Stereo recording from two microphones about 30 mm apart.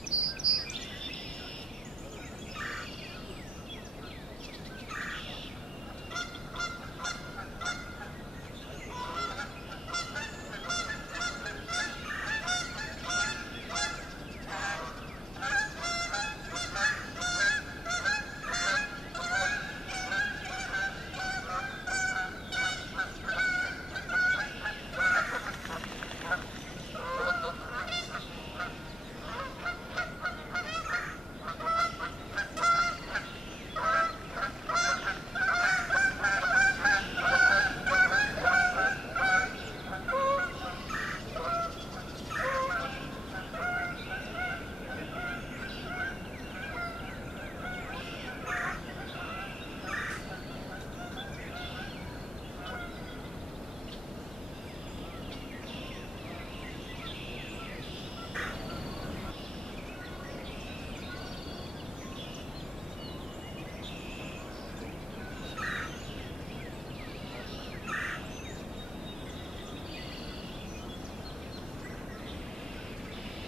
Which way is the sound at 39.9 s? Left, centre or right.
Right.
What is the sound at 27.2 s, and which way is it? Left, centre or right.
Goose, centre.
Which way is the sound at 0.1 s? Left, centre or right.
Right.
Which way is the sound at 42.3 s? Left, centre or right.
Centre.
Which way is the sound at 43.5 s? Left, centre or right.
Centre.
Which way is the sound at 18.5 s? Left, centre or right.
Centre.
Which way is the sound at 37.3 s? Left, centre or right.
Right.